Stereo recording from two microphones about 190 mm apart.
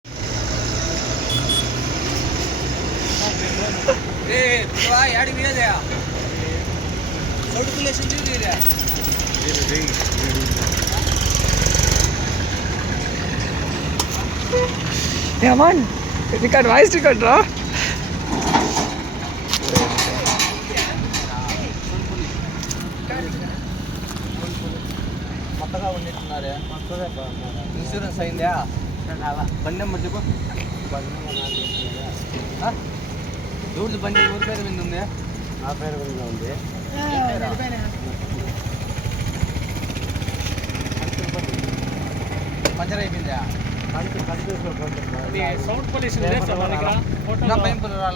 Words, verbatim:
ए तो आ याडी मिया दे सर्कुलेशन जी दे रहा ये रिंग या मान टिकट वाइस टिकट रा కొత్తగా ఉన్నట్టున్నారే కొత్తగా ఇన్సూరెన్స్ అయిందా బండి నెంబర్ చెప్పు ఎవరిది బండి ఎవరి పేరు మీద ఉంది నా పేరు మీద ఉంది పంచర్ అయిపోయిందా సౌండ్ పొల్యూషన్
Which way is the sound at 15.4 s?
25° right (ahead or behind).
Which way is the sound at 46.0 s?
55° right (ahead or behind).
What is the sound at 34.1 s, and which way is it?
Speech, 50° right (ahead or behind).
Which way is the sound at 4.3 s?
85° left.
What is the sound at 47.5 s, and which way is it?
Speech, centre (ahead or behind).